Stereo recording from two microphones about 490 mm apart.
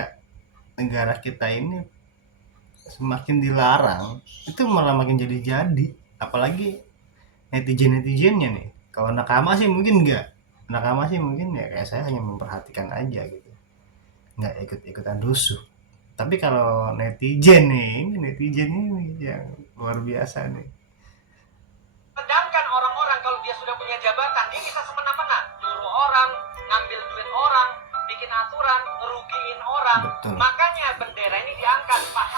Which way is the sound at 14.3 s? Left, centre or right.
Left.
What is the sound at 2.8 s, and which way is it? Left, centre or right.
Speech, left.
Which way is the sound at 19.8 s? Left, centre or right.
Left.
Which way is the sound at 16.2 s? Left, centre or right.
Left.